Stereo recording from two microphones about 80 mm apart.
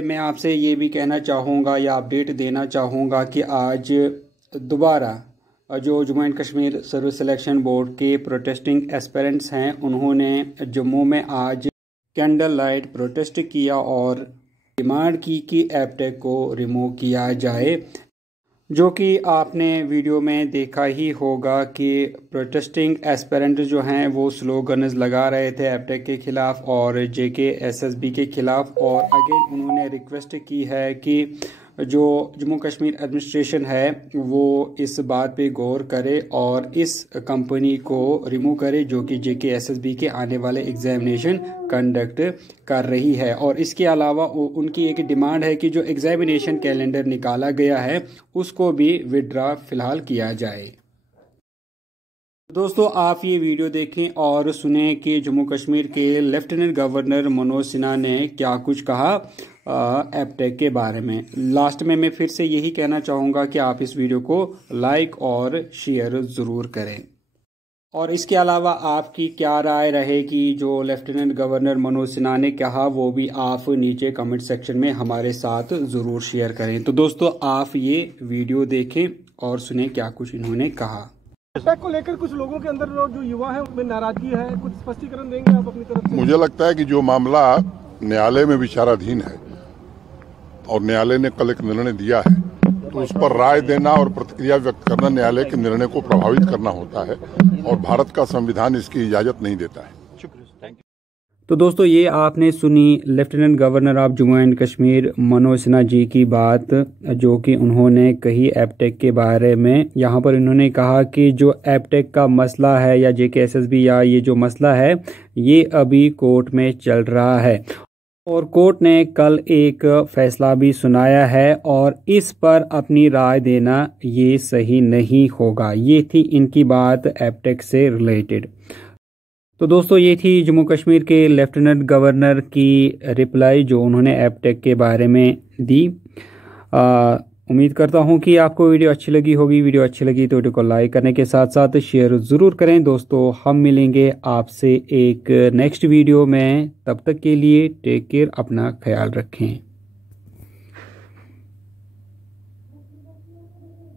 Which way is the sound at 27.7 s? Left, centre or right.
Right.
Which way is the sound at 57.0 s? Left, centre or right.
Right.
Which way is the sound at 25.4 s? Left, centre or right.
Right.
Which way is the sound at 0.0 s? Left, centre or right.
Right.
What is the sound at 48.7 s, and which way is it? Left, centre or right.
A man's voice, right.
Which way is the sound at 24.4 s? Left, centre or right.
Centre.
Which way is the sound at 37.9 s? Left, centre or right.
Right.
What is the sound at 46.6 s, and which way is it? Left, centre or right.
A man's voice, right.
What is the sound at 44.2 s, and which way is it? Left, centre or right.
A man's voice, right.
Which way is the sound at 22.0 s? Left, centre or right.
Right.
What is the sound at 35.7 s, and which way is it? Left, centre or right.
Speech, right.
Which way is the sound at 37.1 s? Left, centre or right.
Centre.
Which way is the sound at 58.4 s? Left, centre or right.
Right.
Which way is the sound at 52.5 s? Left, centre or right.
Right.